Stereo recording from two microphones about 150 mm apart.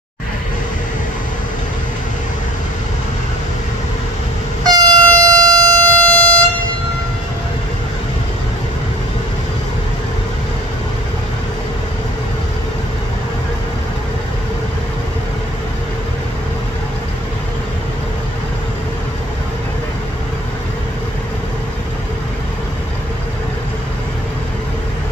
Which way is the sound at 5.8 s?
10° left (ahead or behind).